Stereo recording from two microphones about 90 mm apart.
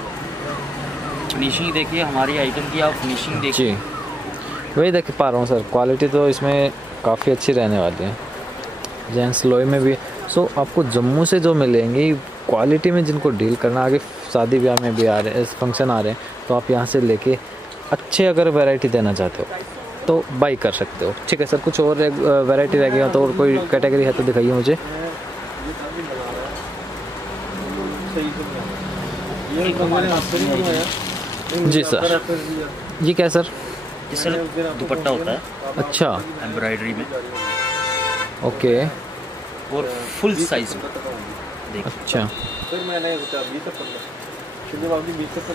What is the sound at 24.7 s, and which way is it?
Speech, 5° right (ahead or behind).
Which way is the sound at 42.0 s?
25° right (ahead or behind).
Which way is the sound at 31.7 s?
15° right (ahead or behind).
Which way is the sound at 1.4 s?
20° right (ahead or behind).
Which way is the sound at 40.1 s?
5° right (ahead or behind).